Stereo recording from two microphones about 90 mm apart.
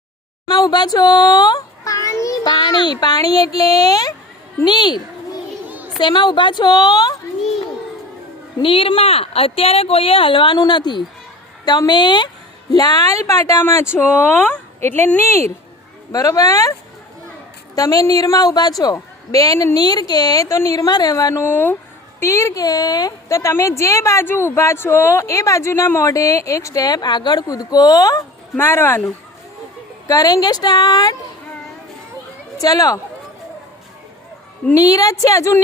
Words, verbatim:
માં ઊભા છો? પાણી. પાણી એટલે નીર. શેમાં ઊભા છો? નીરમાં. અત્યારે કોઈએ હલવાનું નથી. તમે લાલ પાટામાં છો એટલે નીર, બરોબર? તમે નીરમાં ઊભા છો. બેન નીર કે તો નીરમાં રહેવાનું. તીર કે તો તમે જે બાજુ ઊભા છો એ બાજુના મોઢે એક સ્ટેપ આગળ કૂદકો મારવાનું. કરેંગે સ્ટાર્ટ? ચલો. નીર જ છે હજુ.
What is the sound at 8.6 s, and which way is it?
Speech, 80° left.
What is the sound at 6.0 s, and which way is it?
A woman's voice, 60° left (ahead or behind).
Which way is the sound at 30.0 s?
45° left (ahead or behind).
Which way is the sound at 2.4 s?
55° left (ahead or behind).